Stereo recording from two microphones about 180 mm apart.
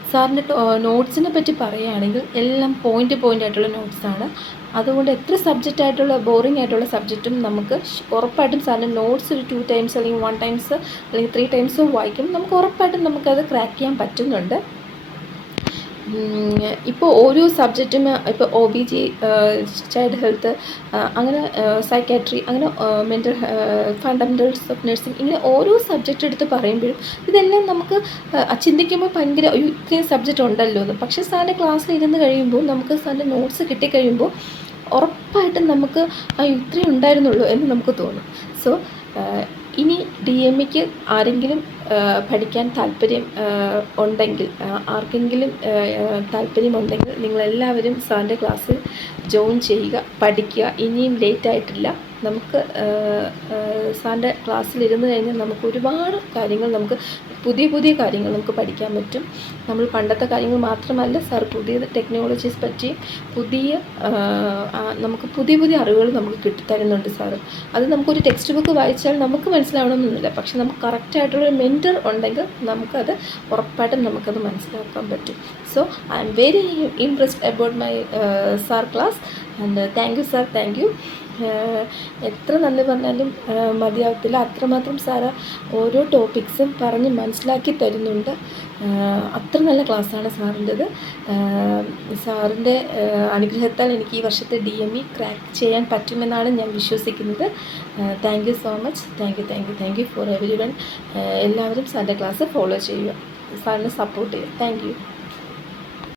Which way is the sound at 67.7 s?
25° right (ahead or behind).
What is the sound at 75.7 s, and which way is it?
A woman's voice, 25° right (ahead or behind).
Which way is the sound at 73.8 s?
20° right (ahead or behind).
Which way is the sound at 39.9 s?
20° right (ahead or behind).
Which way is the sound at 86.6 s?
25° right (ahead or behind).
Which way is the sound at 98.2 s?
25° right (ahead or behind).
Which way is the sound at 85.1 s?
25° right (ahead or behind).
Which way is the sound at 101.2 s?
25° right (ahead or behind).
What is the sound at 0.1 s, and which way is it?
Speech, 20° right (ahead or behind).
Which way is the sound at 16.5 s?
25° right (ahead or behind).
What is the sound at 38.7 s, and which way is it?
A woman's voice, 20° right (ahead or behind).